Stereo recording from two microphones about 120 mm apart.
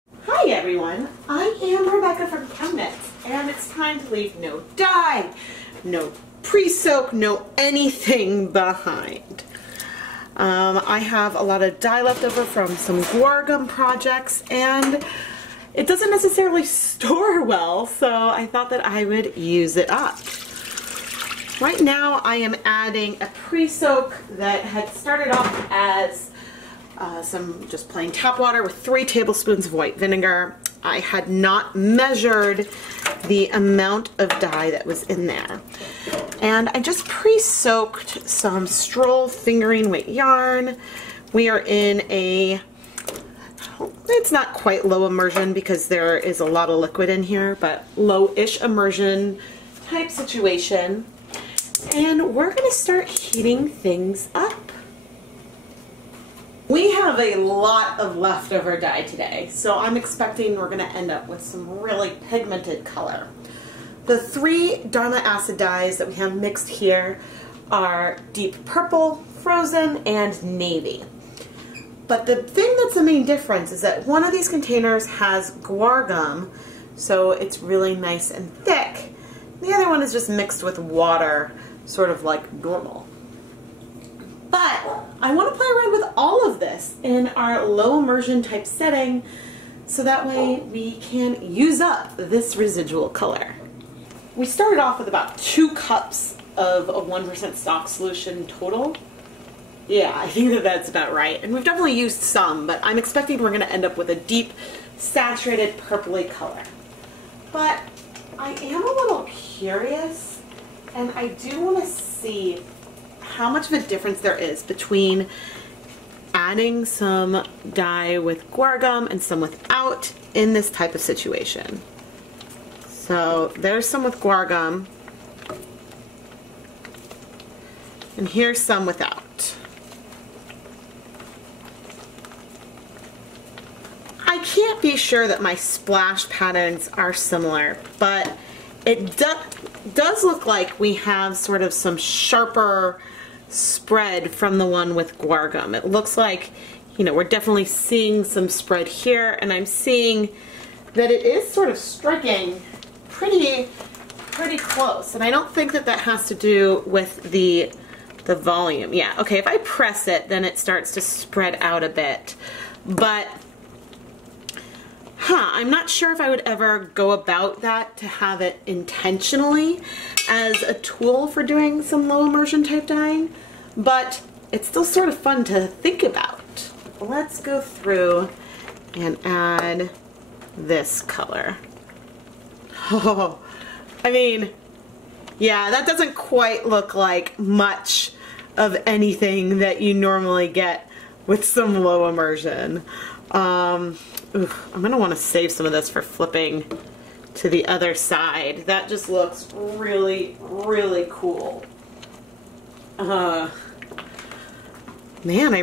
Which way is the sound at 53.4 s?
45° left (ahead or behind).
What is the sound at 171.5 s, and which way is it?
A woman's voice, 50° left (ahead or behind).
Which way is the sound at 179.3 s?
30° left (ahead or behind).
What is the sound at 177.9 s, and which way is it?
A woman's voice, 55° left (ahead or behind).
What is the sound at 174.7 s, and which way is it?
A woman's voice, 45° left (ahead or behind).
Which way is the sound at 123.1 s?
30° left (ahead or behind).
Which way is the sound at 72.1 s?
35° right (ahead or behind).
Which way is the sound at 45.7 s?
25° left (ahead or behind).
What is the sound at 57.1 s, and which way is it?
Speech, 45° right (ahead or behind).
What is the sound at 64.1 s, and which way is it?
A woman's voice, 30° right (ahead or behind).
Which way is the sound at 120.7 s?
25° left (ahead or behind).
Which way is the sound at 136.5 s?
45° left (ahead or behind).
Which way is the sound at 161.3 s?
30° left (ahead or behind).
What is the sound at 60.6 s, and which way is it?
Speech, 45° right (ahead or behind).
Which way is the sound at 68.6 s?
30° right (ahead or behind).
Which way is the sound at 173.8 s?
65° left (ahead or behind).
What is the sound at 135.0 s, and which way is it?
Speech, 30° left (ahead or behind).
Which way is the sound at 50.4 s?
40° left (ahead or behind).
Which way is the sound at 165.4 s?
45° left (ahead or behind).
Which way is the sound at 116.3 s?
40° left (ahead or behind).